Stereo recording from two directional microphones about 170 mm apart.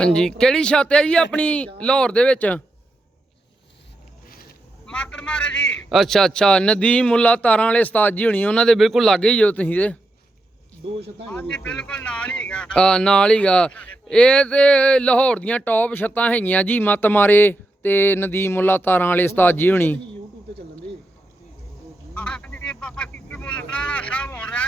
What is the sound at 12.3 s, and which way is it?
Speech, 5° left (ahead or behind).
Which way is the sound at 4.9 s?
5° left (ahead or behind).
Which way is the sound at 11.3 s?
10° left (ahead or behind).